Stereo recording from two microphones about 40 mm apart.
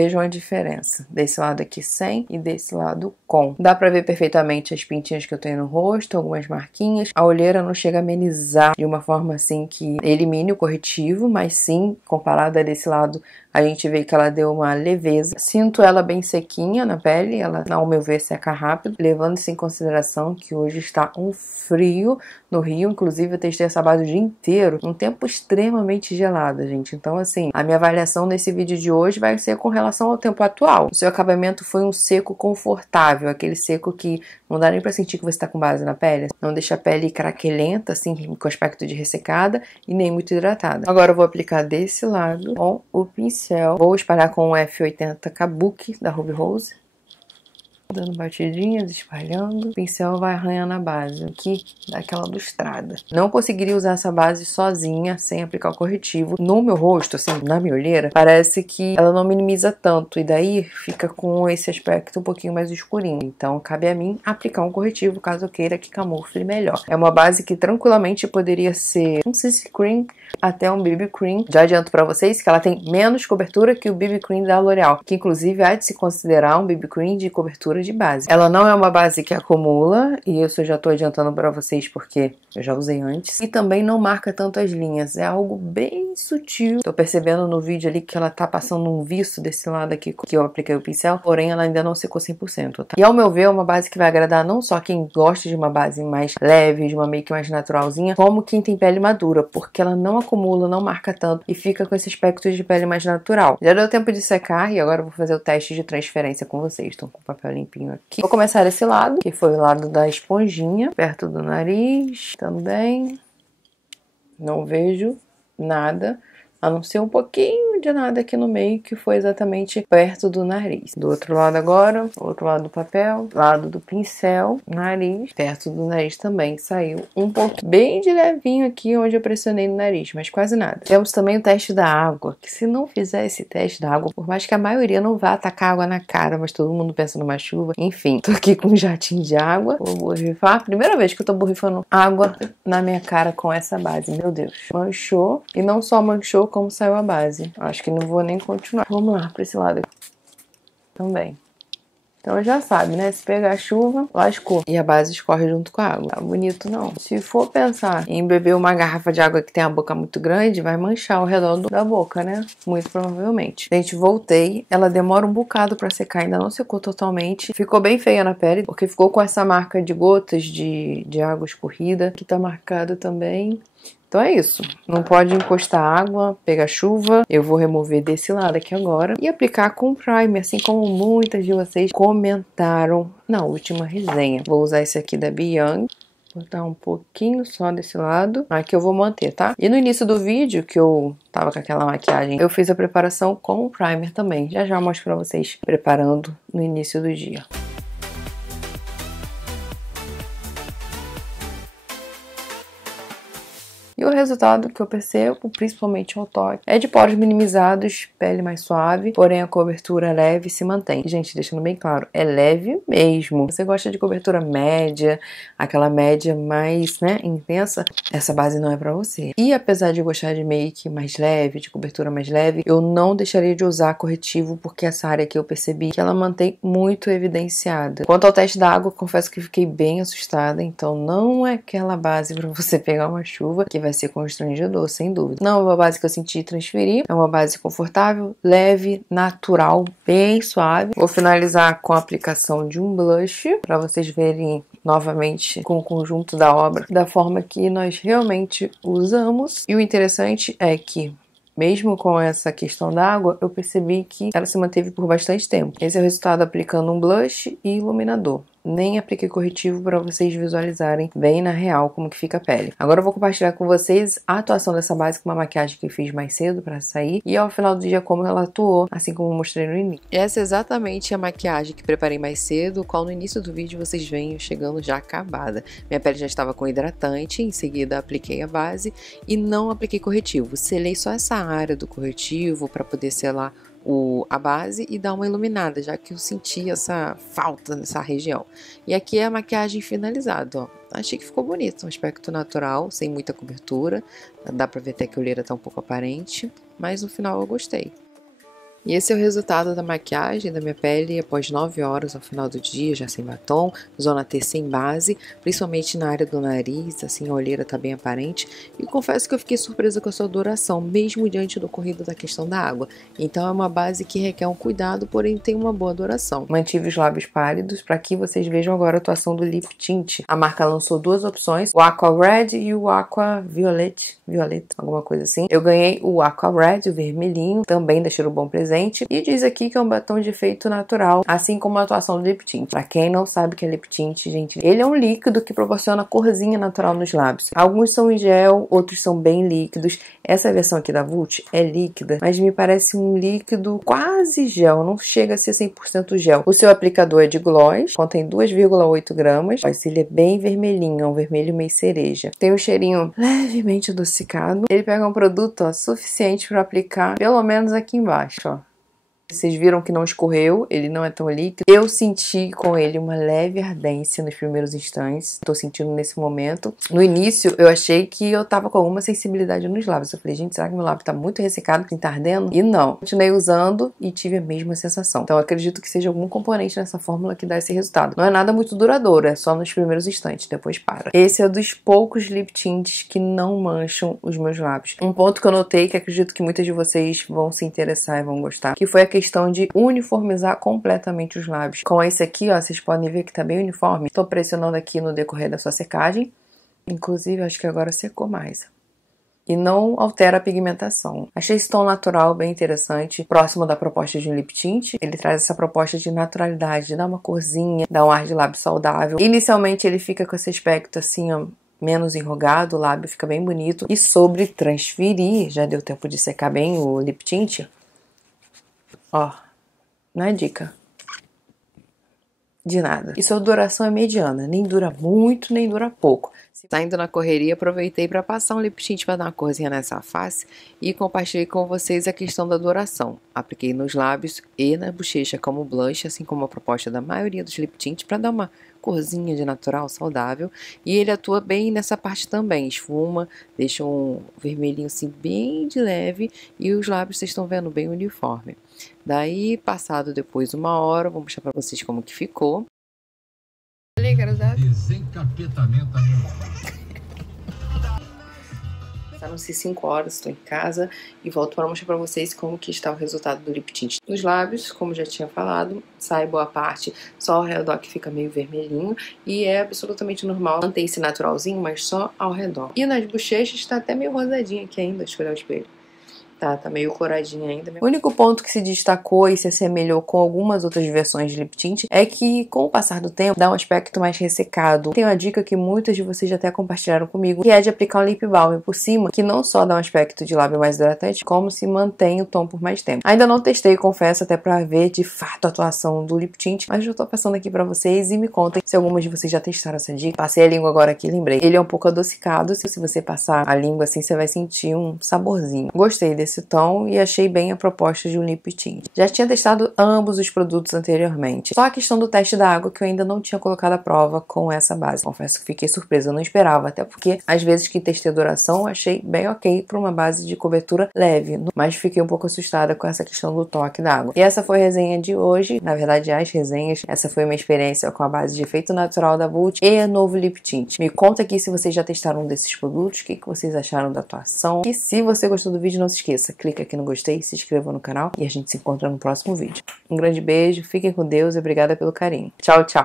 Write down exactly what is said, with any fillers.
Vejam a diferença, desse lado aqui sem e desse lado com. Dá pra ver perfeitamente as pintinhas que eu tenho no rosto, algumas marquinhas. A olheira não chega a amenizar de uma forma assim que elimine o corretivo, mas sim, comparada desse lado, a gente vê que ela deu uma leveza. Sinto ela bem sequinha na pele, ela, ao meu ver, seca rápido, levando-se em consideração que hoje está um frio no Rio. Inclusive, eu testei essa base o dia inteiro, um tempo extremamente gelado, gente. Então, assim, a minha avaliação nesse vídeo de hoje vai ser com relação ao tempo atual. O seu acabamento foi um seco confortável, aquele seco que não dá nem pra sentir que você tá com base na pele. Não deixa a pele craquelenta, assim, com aspecto de ressecada e nem muito hidratada. Agora eu vou aplicar desse lado com o pincel. Vou espalhar com o F oitenta Kabuki da Ruby Rose. Dando batidinhas, espalhando. O pincel vai arranhando a base aqui, daquela lustrada. Não conseguiria usar essa base sozinha, sem aplicar o corretivo. No meu rosto, assim, na minha olheira, parece que ela não minimiza tanto. E daí fica com esse aspecto um pouquinho mais escurinho. Então, cabe a mim aplicar um corretivo, caso eu queira que camufle melhor. É uma base que tranquilamente poderia ser um C C Cream até um B B Cream. Já adianto pra vocês que ela tem menos cobertura que o B B Cream da L'Oreal, que inclusive há de se considerar um B B Cream de cobertura de base. Ela não é uma base que acumula, e isso eu já tô adiantando pra vocês porque eu já usei antes. E também não marca tanto as linhas, é algo bem sutil. Tô percebendo no vídeo ali que ela tá passando um viço desse lado aqui que eu apliquei o pincel, porém ela ainda não secou cem por cento, tá? E ao meu ver é uma base que vai agradar não só quem gosta de uma base mais leve, de uma make mais naturalzinha, como quem tem pele madura, porque ela não acumula, não marca tanto e fica com esse aspecto de pele mais natural. Já deu tempo de secar e agora eu vou fazer o teste de transferência com vocês. Estou com o papel limpinho aqui. Vou começar desse lado, que foi o lado da esponjinha, perto do nariz também. Não vejo nada, a não ser um pouquinho de nada aqui no meio, que foi exatamente perto do nariz. Do outro lado agora, outro lado do papel, lado do pincel, nariz, perto do nariz também. Saiu um pouco bem de levinho aqui, onde eu pressionei no nariz, mas quase nada. Temos também o teste da água, que se não fizer esse teste da água, por mais que a maioria não vá atacar água na cara, mas todo mundo pensa numa chuva, enfim, tô aqui com um jatinho de água, vou borrifar. Primeira vez que eu tô borrifando água na minha cara com essa base, meu Deus. Manchou, e não só manchou, como saiu a base. Acho que não vou nem continuar. Vamos lá, pra esse lado aqui também. Então já sabe, né? Se pegar chuva, lascou. E a base escorre junto com a água. Tá bonito, não. Se for pensar em beber uma garrafa de água que tem a boca muito grande, vai manchar ao redor do, da boca, né? Muito provavelmente. Gente, voltei. Ela demora um bocado pra secar. Ainda não secou totalmente. Ficou bem feia na pele, porque ficou com essa marca de gotas de, de água escorrida, que tá marcado também. Então é isso, não pode encostar água, pegar chuva. Eu vou remover desse lado aqui agora e aplicar com primer, assim como muitas de vocês comentaram na última resenha. Vou usar esse aqui da Be Young. Botar um pouquinho só desse lado. Aqui eu vou manter, tá? E no início do vídeo, que eu tava com aquela maquiagem, eu fiz a preparação com o primer também. Já já eu mostro pra vocês preparando no início do dia. E o resultado que eu percebo, principalmente ao toque, é de poros minimizados, pele mais suave, porém a cobertura leve se mantém. Gente, deixando bem claro, é leve mesmo. Você gosta de cobertura média, aquela média mais, né, intensa, essa base não é pra você. E apesar de gostar de make mais leve, de cobertura mais leve, eu não deixaria de usar corretivo, porque essa área aqui eu percebi que ela mantém muito evidenciada. Quanto ao teste da água, confesso que fiquei bem assustada, então não é aquela base pra você pegar uma chuva, que vai ser constrangedor, sem dúvida. Não é uma base que eu senti transferir, é uma base confortável, leve, natural, bem suave. Vou finalizar com a aplicação de um blush, para vocês verem novamente com o conjunto da obra, da forma que nós realmente usamos. E o interessante é que, mesmo com essa questão da água, eu percebi que ela se manteve por bastante tempo. Esse é o resultado aplicando um blush e iluminador. Nem apliquei corretivo para vocês visualizarem bem na real como que fica a pele. Agora eu vou compartilhar com vocês a atuação dessa base com uma maquiagem que eu fiz mais cedo para sair e ao final do dia como ela atuou, assim como eu mostrei no início. Essa é exatamente a maquiagem que preparei mais cedo, qual no início do vídeo vocês veem chegando já acabada. Minha pele já estava com hidratante, em seguida apliquei a base e não apliquei corretivo. Selei só essa área do corretivo para poder selar O, a base e dar uma iluminada, já que eu senti essa falta nessa região. E aqui é a maquiagem finalizada, ó. achei que ficou bonito, um aspecto natural, sem muita cobertura. Dá pra ver até que a olheira tá um pouco aparente, mas no final eu gostei. E esse é o resultado da maquiagem da minha pele após nove horas ao final do dia, já sem batom, zona T sem base, principalmente na área do nariz, assim a olheira tá bem aparente. E confesso que eu fiquei surpresa com a sua duração, mesmo diante do ocorrido da questão da água. Então é uma base que requer um cuidado, porém tem uma boa duração. Mantive os lábios pálidos, para que vocês vejam agora a atuação do Lip Tint. A marca lançou duas opções, o Aqua Red e o Aqua Violet, Violeta, alguma coisa assim. Eu ganhei o Aqua Red, o vermelhinho, também da Cheiro Bom Presente. E diz aqui que é um batom de efeito natural, assim como a atuação do Lip Tint. Pra quem não sabe o que é Lip Tint, gente, ele é um líquido que proporciona corzinha natural nos lábios. Alguns são em gel, outros são bem líquidos. Essa versão aqui da Vult é líquida, mas me parece um líquido quase gel, não chega a ser cem por cento gel. O seu aplicador é de gloss, contém dois vírgula oito gramas. Esse ele é bem vermelhinho, é um vermelho meio cereja. Tem um cheirinho levemente adocicado. Ele pega um produto, ó, suficiente para aplicar pelo menos aqui embaixo, ó. Vocês viram que não escorreu, ele não é tão líquido. Eu senti com ele uma leve ardência nos primeiros instantes. Tô sentindo nesse momento. No início, eu achei que eu tava com alguma sensibilidade nos lábios. Eu falei, gente, será que meu lábio tá muito ressecado, que tá ardendo? E não. Continuei usando e tive a mesma sensação. Então, eu acredito que seja algum componente nessa fórmula que dá esse resultado. Não é nada muito duradouro, é só nos primeiros instantes, depois para. Esse é dos poucos lip tints que não mancham os meus lábios. Um ponto que eu notei, que acredito que muitas de vocês vão se interessar e vão gostar, que foi a questão questão de uniformizar completamente os lábios. Com esse aqui, ó, vocês podem ver que tá bem uniforme. Estou pressionando aqui no decorrer da sua secagem. Inclusive, acho que agora secou mais. E não altera a pigmentação. Achei esse tom natural bem interessante, próximo da proposta de um lip tint. Ele traz essa proposta de naturalidade, de dar uma corzinha, dar um ar de lábio saudável. Inicialmente ele fica com esse aspecto assim, ó, menos enrugado, o lábio fica bem bonito. E sobre transferir, já deu tempo de secar bem o lip tint. Ó, não é dica de nada. E sua duração é mediana, nem dura muito, nem dura pouco. Saindo na correria, aproveitei para passar um lip tint para dar uma corzinha nessa face e compartilhei com vocês a questão da duração. Apliquei nos lábios e na bochecha como blush, assim como a proposta da maioria dos lip tints, para dar uma corzinha de natural, saudável. E ele atua bem nessa parte também, esfuma, deixa um vermelhinho assim bem de leve e os lábios vocês estão vendo bem uniforme. Daí, passado depois uma hora, vou mostrar para vocês como que ficou. Olha, desencapetamento. Passaram-se cinco horas, estou em casa e volto para mostrar para vocês como que está o resultado do lip tint. Nos lábios, como já tinha falado, sai boa parte, só ao redor que fica meio vermelhinho e é absolutamente normal, mantém esse naturalzinho, mas só ao redor. E nas bochechas está até meio rosadinha aqui ainda, deixa eu olhar o espelho. Tá, tá meio coradinha ainda. O único ponto que se destacou e se assemelhou com algumas outras versões de lip tint é que, com o passar do tempo, dá um aspecto mais ressecado. Tem uma dica que muitas de vocês já até compartilharam comigo, que é de aplicar um lip balm por cima, que não só dá um aspecto de lábio mais hidratante, como se mantém o tom por mais tempo. Ainda não testei, confesso, até pra ver de fato a atuação do lip tint, mas eu tô passando aqui pra vocês e me contem se algumas de vocês já testaram essa dica. Passei a língua agora aqui, lembrei. Ele é um pouco adocicado, se você passar a língua assim, você vai sentir um saborzinho. Gostei desse esse tom e achei bem a proposta de um lip tint. Já tinha testado ambos os produtos anteriormente. Só a questão do teste da água que eu ainda não tinha colocado à prova com essa base. Confesso que fiquei surpresa, eu não esperava, até porque às vezes que testei a duração achei bem ok para uma base de cobertura leve, mas fiquei um pouco assustada com essa questão do toque da água. E essa foi a resenha de hoje, na verdade as resenhas, essa foi uma experiência com a base de efeito natural da Vult e a novo lip tint. Me conta aqui se vocês já testaram um desses produtos, o que, que vocês acharam da atuação, e se você gostou do vídeo, não se esqueça, clica aqui no gostei, se inscreva no canal e a gente se encontra no próximo vídeo. Um grande beijo, fiquem com Deus e obrigada pelo carinho. Tchau, tchau!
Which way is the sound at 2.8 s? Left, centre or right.
Centre.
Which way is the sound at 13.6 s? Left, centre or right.
Right.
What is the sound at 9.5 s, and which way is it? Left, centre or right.
Speech, centre.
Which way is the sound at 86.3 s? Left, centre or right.
Right.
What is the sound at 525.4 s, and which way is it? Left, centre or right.
A woman's voice, right.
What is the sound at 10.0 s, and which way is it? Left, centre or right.
Speech, right.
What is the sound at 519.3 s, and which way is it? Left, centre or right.
A woman's voice, right.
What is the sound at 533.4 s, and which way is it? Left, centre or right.
A woman's voice, right.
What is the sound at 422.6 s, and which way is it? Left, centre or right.
Speech, right.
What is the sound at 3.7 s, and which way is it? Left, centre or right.
Speech, centre.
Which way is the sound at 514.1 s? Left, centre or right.
Right.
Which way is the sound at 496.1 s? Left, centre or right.
Right.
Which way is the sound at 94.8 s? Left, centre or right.
Right.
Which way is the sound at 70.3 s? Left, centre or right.
Centre.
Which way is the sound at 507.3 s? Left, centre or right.
Right.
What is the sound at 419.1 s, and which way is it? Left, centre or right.
Speech, right.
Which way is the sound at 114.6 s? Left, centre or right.
Centre.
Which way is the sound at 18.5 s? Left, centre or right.
Centre.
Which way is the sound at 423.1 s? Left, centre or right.
Right.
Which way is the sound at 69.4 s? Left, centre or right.
Centre.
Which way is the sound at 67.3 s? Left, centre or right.
Right.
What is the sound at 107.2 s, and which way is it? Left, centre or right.
Speech, centre.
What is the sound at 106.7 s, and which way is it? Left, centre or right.
Speech, right.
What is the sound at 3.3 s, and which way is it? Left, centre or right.
Speech, centre.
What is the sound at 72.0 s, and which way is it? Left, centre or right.
Speech, right.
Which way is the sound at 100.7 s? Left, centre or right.
Right.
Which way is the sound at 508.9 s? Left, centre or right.
Right.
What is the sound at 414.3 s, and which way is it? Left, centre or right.
Speech, right.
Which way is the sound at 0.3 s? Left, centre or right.
Right.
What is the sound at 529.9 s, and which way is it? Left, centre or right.
A woman's voice, right.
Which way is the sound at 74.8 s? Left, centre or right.
Centre.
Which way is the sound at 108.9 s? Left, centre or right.
Centre.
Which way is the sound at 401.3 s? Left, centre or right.
Right.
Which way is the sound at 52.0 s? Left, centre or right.
Right.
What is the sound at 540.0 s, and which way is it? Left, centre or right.
A woman's voice, right.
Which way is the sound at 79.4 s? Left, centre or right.
Right.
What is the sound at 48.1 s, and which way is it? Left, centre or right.
Speech, right.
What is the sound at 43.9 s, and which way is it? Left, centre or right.
Speech, right.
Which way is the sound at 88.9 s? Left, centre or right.
Centre.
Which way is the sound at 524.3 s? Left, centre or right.
Right.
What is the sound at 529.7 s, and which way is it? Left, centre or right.
Speech, right.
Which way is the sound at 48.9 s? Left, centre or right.
Right.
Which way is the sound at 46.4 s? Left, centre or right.
Right.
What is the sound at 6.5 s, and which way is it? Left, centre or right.
Speech, right.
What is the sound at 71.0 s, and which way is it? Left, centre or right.
Speech, centre.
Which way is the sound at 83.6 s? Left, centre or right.
Right.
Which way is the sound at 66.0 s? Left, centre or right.
Centre.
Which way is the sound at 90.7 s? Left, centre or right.
Right.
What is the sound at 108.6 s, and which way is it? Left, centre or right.
Speech, centre.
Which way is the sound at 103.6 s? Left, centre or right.
Right.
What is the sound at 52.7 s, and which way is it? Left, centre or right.
Speech, right.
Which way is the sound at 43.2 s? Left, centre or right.
Right.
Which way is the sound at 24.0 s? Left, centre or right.
Right.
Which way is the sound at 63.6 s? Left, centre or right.
Right.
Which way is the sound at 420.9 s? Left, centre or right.
Right.